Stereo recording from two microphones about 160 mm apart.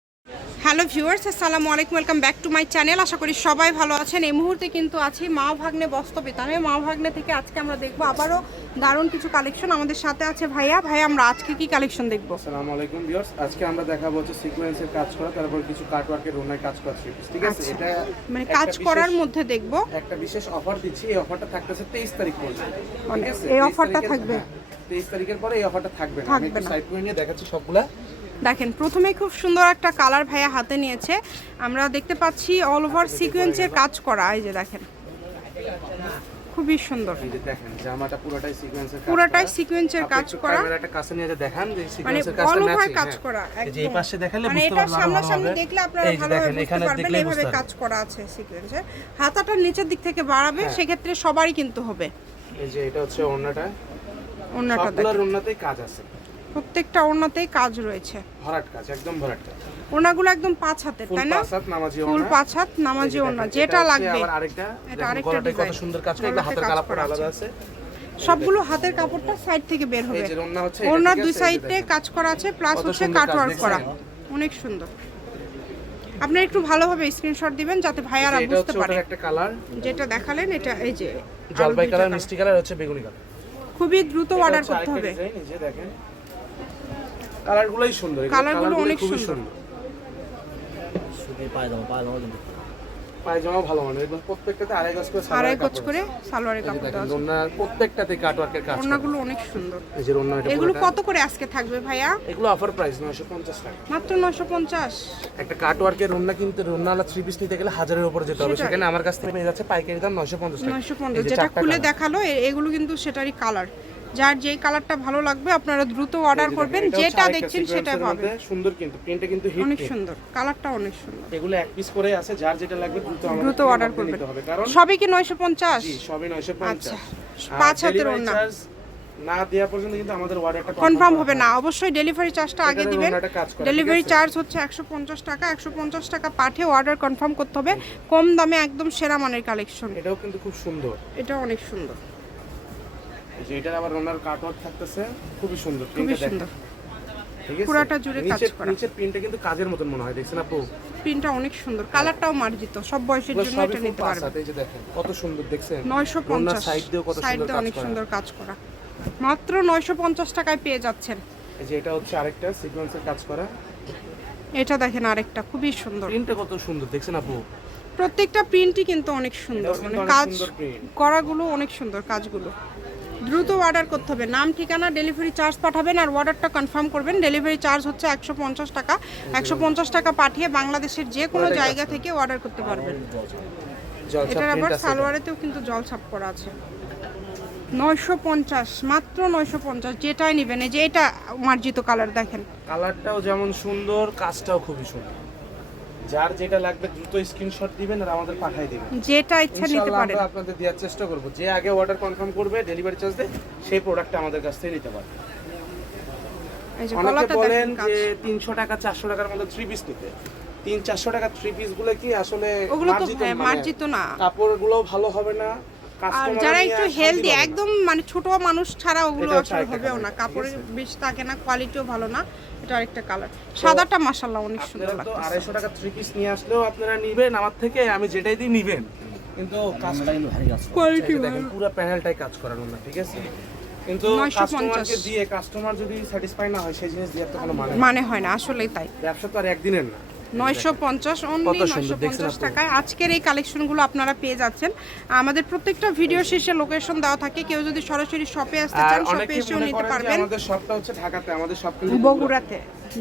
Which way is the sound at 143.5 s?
Centre (ahead or behind).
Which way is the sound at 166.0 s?
15° left (ahead or behind).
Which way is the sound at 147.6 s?
10° right (ahead or behind).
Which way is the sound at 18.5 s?
Centre (ahead or behind).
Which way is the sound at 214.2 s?
30° left (ahead or behind).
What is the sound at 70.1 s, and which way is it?
Speech, centre (ahead or behind).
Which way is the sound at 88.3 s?
Centre (ahead or behind).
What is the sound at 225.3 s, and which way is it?
Speech, 15° left (ahead or behind).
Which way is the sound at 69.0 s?
25° right (ahead or behind).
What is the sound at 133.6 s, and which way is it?
Speech, centre (ahead or behind).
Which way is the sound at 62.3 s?
10° right (ahead or behind).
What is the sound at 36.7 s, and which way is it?
Speech, 10° right (ahead or behind).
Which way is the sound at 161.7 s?
10° left (ahead or behind).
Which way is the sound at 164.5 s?
Centre (ahead or behind).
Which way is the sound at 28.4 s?
10° right (ahead or behind).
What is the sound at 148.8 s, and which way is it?
Speech, 15° left (ahead or behind).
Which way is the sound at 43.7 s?
Centre (ahead or behind).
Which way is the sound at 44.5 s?
15° right (ahead or behind).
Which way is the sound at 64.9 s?
5° right (ahead or behind).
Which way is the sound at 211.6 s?
15° left (ahead or behind).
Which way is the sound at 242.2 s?
10° left (ahead or behind).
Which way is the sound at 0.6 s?
Centre (ahead or behind).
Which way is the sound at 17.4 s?
15° left (ahead or behind).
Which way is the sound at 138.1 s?
10° left (ahead or behind).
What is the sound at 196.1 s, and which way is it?
A woman's voice, 15° right (ahead or behind).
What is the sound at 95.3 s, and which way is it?
Speech, centre (ahead or behind).